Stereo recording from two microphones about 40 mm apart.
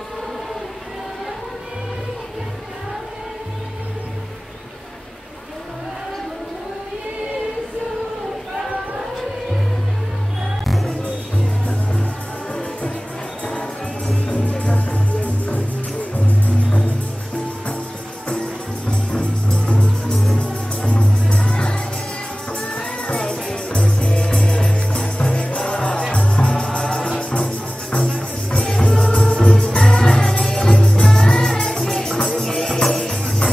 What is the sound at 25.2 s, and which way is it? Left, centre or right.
Music, left.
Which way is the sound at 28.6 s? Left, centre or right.
Centre.